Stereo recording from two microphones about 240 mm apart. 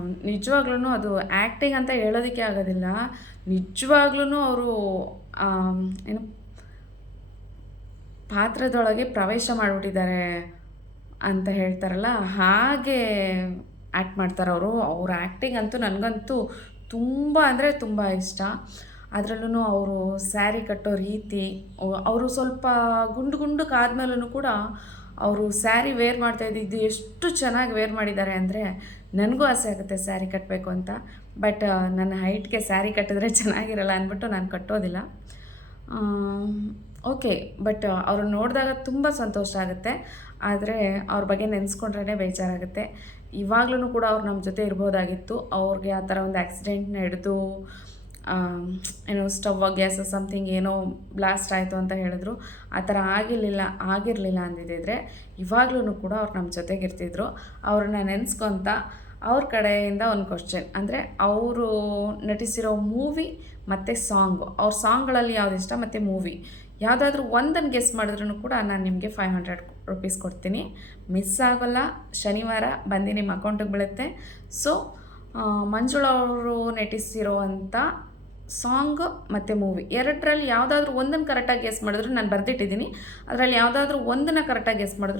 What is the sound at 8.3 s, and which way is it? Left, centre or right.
A woman's voice, centre.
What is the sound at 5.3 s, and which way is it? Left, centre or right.
A woman's voice, centre.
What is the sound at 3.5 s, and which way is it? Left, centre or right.
Speech, left.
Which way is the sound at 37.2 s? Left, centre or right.
Centre.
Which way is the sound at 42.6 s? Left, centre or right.
Centre.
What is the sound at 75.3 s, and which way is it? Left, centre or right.
A woman's voice, centre.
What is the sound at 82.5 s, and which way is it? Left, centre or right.
A woman's voice, centre.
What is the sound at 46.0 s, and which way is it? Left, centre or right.
A woman's voice, centre.